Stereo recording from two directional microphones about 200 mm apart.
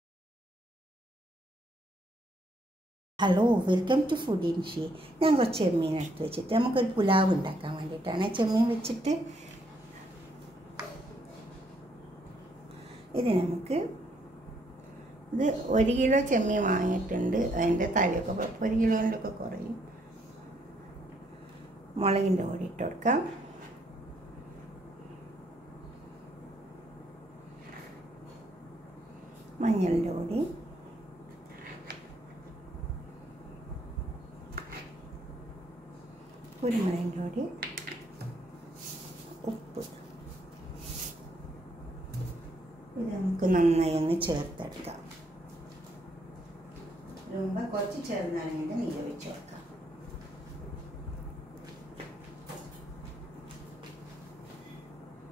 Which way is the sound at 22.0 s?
30° right (ahead or behind).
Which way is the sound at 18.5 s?
45° right (ahead or behind).